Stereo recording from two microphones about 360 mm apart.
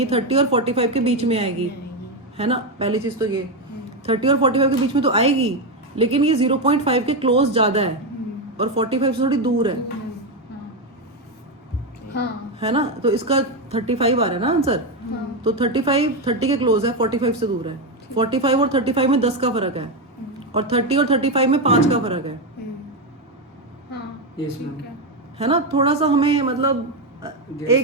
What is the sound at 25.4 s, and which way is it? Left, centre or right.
A woman's voice, centre.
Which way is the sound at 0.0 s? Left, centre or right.
Centre.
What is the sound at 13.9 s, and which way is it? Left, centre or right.
A woman's voice, centre.